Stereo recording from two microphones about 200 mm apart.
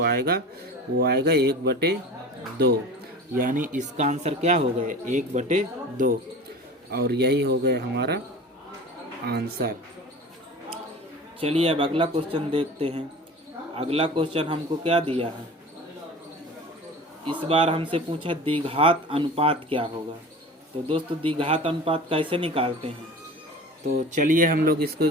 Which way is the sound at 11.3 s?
30° right (ahead or behind).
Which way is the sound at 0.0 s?
50° right (ahead or behind).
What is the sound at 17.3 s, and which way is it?
Speech, 30° right (ahead or behind).